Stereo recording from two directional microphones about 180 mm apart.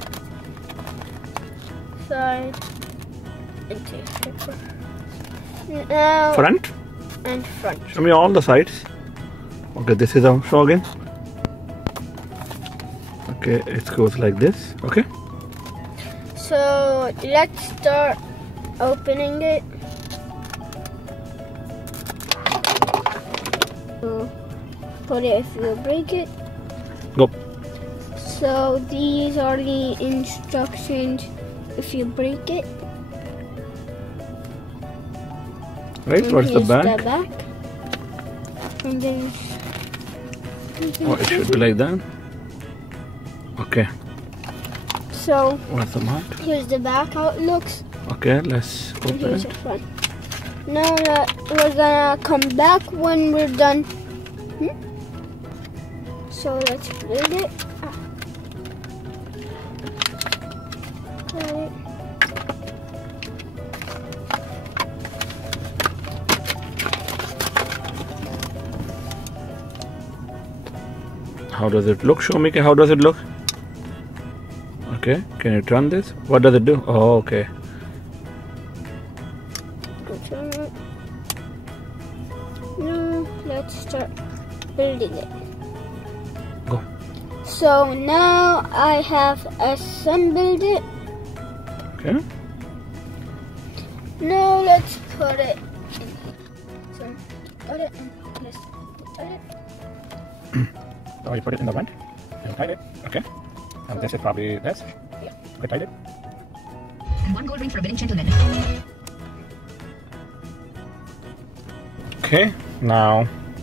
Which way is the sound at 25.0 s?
20° left (ahead or behind).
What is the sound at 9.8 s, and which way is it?
Speech, centre (ahead or behind).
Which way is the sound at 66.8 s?
35° right (ahead or behind).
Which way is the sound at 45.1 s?
Centre (ahead or behind).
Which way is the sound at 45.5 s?
Centre (ahead or behind).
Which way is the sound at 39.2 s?
35° right (ahead or behind).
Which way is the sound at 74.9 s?
Centre (ahead or behind).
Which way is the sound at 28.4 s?
25° left (ahead or behind).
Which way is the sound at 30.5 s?
35° left (ahead or behind).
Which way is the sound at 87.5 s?
20° left (ahead or behind).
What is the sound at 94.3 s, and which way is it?
Speech, 20° left (ahead or behind).